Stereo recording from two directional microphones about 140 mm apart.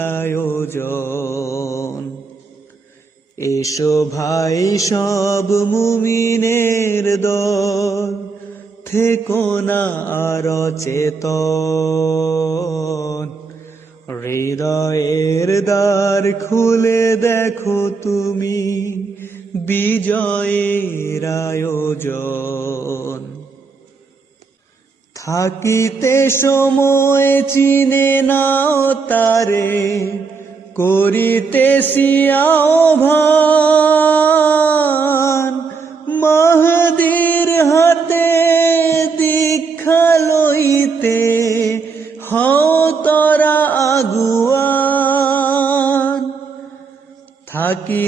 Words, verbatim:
আয়োজন। এসো ভাই সব মুমিনের দল, থেকো না আর চেতন। হৃদয়ের দ্বার খুলে দেখো তুমি বিজয়ের আয়োজন। থাকিতে সময় চিনে নাও তারে, করিতে সিয়াও ভান। মাহদীর হাতে দীক্ষা লইতে হও তোরা আগুয়ান। থাকি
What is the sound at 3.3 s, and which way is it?
Mantra, 20° left (ahead or behind).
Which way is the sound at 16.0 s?
20° left (ahead or behind).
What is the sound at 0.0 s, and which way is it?
Music, 15° left (ahead or behind).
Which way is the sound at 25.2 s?
20° left (ahead or behind).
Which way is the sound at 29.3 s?
20° left (ahead or behind).